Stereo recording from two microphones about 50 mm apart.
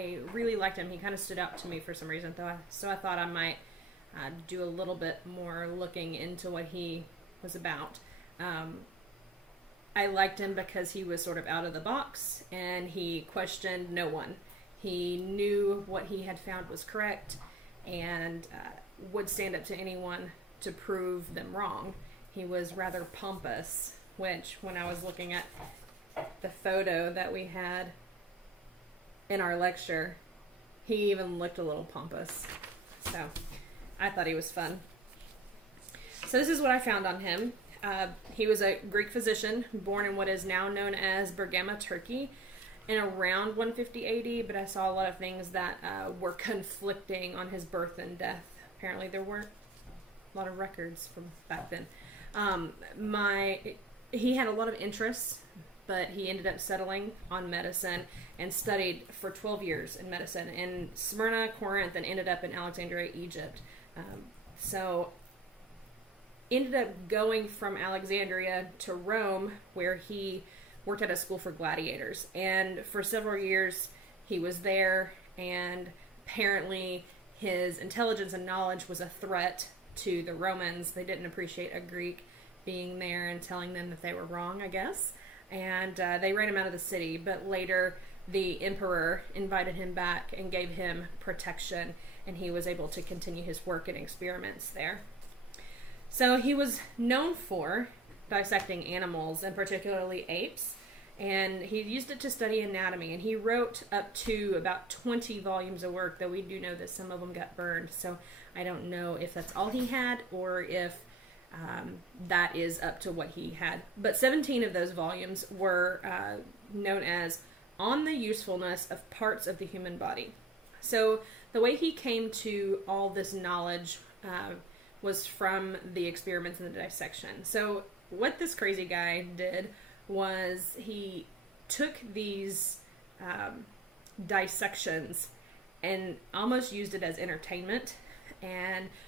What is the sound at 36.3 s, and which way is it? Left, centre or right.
A woman's voice, right.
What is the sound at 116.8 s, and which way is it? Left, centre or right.
Speech, right.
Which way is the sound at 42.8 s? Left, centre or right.
Right.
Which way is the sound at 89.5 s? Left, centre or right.
Right.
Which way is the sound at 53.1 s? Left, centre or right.
Right.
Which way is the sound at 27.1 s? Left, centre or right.
Right.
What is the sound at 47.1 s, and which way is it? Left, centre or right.
A woman's voice, right.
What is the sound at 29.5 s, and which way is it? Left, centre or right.
Speech, right.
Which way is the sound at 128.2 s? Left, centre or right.
Right.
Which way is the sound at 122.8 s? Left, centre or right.
Right.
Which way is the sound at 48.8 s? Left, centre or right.
Right.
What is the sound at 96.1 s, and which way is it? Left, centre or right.
Speech, right.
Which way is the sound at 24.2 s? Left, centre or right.
Right.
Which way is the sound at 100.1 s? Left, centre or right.
Right.